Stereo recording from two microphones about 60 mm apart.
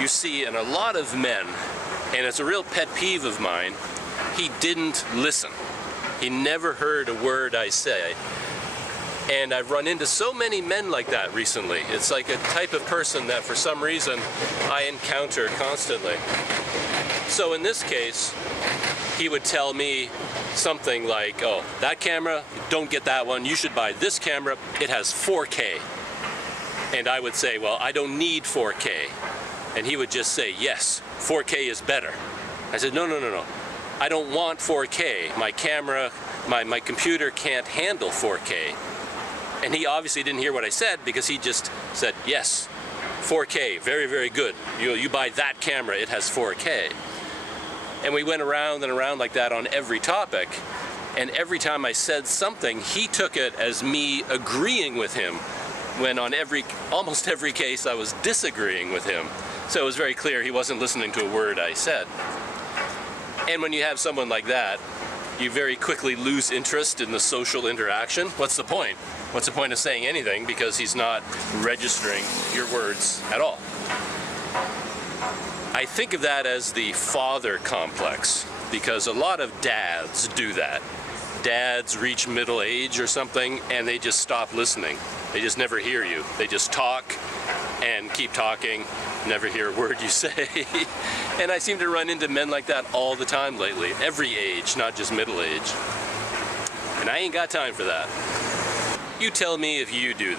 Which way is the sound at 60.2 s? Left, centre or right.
Centre.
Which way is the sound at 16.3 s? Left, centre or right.
Right.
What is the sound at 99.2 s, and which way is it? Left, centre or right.
Speech, centre.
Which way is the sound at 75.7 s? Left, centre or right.
Centre.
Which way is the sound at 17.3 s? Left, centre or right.
Centre.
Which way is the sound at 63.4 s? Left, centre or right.
Centre.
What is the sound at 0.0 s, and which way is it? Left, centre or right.
Speech, centre.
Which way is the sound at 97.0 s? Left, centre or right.
Centre.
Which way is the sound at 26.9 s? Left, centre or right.
Centre.